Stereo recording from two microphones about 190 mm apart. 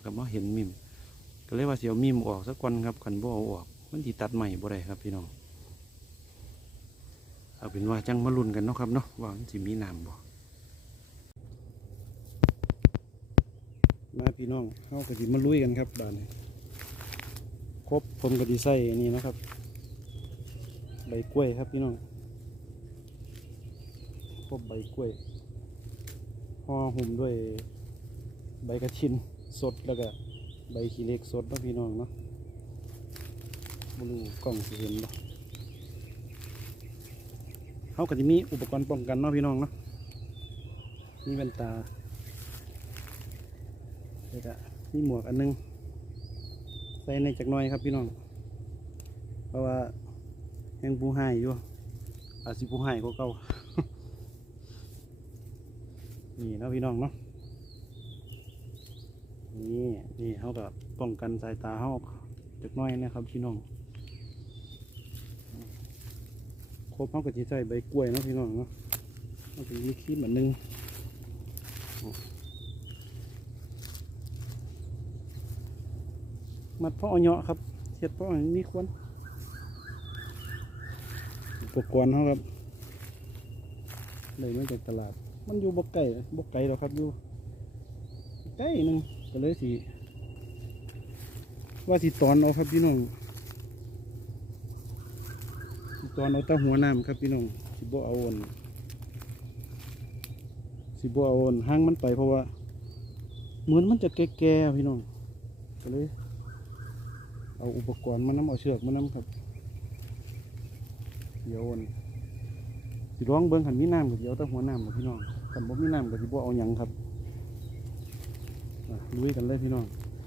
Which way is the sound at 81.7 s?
35° left (ahead or behind).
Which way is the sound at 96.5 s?
65° left (ahead or behind).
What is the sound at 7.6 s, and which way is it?
Speech, 5° left (ahead or behind).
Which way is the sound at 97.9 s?
45° left (ahead or behind).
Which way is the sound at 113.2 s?
15° left (ahead or behind).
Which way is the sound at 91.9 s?
45° left (ahead or behind).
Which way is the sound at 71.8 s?
10° left (ahead or behind).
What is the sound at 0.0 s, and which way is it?
Speech, 5° left (ahead or behind).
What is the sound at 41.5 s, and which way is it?
Speech, 5° right (ahead or behind).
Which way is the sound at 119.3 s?
25° left (ahead or behind).